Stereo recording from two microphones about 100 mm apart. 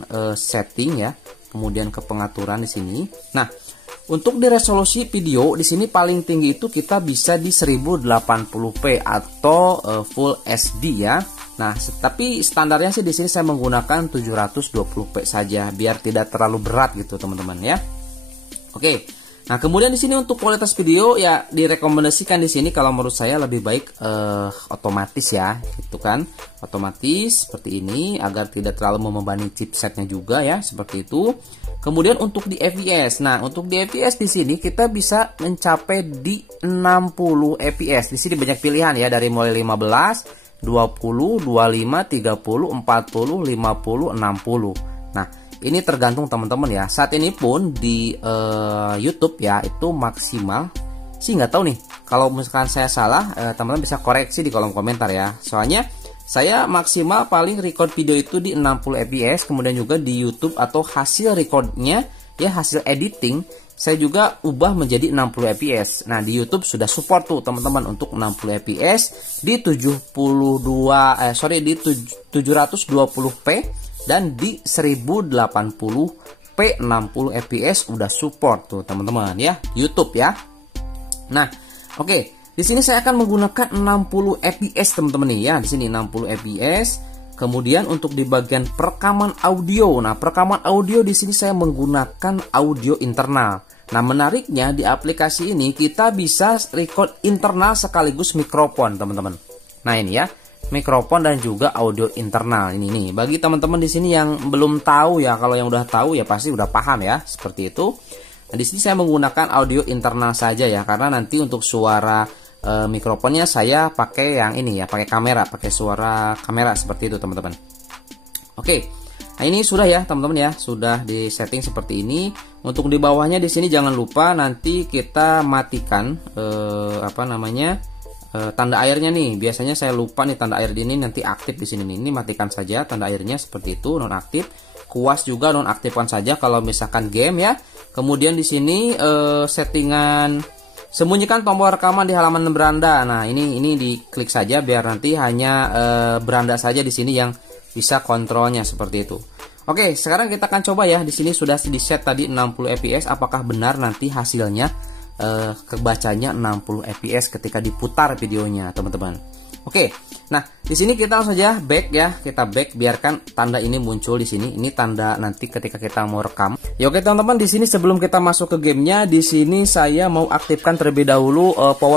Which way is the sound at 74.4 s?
30° left (ahead or behind).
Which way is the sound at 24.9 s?
30° left (ahead or behind).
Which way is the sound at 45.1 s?
30° left (ahead or behind).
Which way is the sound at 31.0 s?
55° left (ahead or behind).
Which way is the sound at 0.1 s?
45° left (ahead or behind).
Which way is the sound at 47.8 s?
50° left (ahead or behind).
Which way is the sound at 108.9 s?
40° left (ahead or behind).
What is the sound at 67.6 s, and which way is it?
A woman's voice, 40° left (ahead or behind).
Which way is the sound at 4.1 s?
55° left (ahead or behind).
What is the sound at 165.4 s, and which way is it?
Speech, 25° left (ahead or behind).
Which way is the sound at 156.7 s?
25° left (ahead or behind).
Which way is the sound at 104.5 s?
20° left (ahead or behind).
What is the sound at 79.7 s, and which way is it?
Speech, 50° left (ahead or behind).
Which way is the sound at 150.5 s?
50° left (ahead or behind).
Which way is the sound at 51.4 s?
25° left (ahead or behind).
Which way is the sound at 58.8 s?
30° left (ahead or behind).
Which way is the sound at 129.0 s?
45° left (ahead or behind).